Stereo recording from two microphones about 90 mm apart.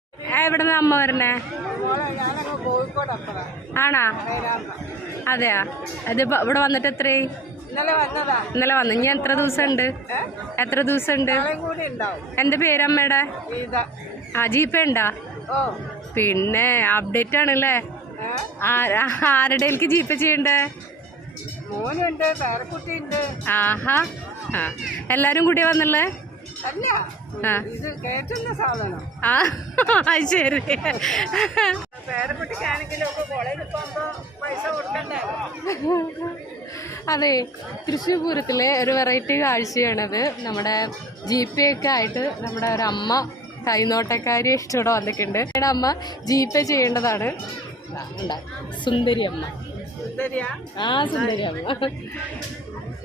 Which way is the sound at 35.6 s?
35° left (ahead or behind).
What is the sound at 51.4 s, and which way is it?
A woman's voice, 70° left (ahead or behind).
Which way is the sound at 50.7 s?
60° left (ahead or behind).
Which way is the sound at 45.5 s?
45° left (ahead or behind).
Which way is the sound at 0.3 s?
25° left (ahead or behind).